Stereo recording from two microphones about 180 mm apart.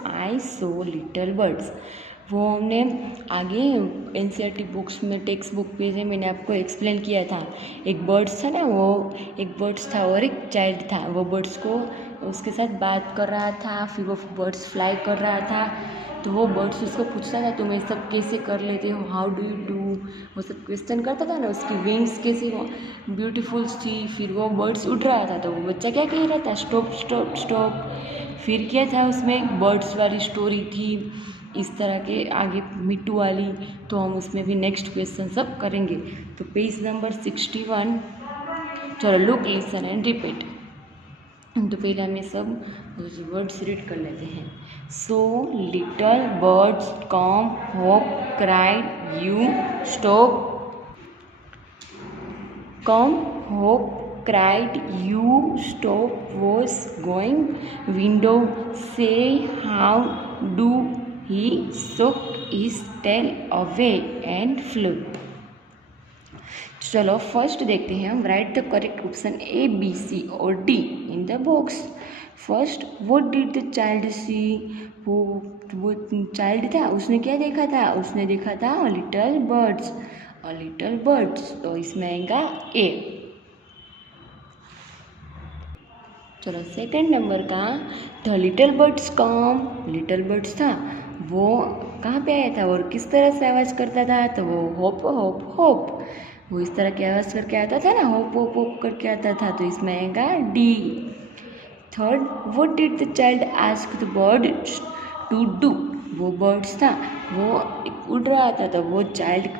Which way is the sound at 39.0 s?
30° right (ahead or behind).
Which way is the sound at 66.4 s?
40° right (ahead or behind).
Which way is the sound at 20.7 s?
20° right (ahead or behind).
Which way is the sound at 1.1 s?
40° right (ahead or behind).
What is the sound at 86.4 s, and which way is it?
A woman's voice, 30° right (ahead or behind).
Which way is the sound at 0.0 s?
35° right (ahead or behind).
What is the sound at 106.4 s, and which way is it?
Speech, 55° right (ahead or behind).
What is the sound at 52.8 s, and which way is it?
A woman's voice, 25° right (ahead or behind).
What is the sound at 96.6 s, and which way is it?
A woman's voice, 50° right (ahead or behind).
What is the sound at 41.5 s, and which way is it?
A man's voice, 25° right (ahead or behind).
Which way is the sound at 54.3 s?
35° right (ahead or behind).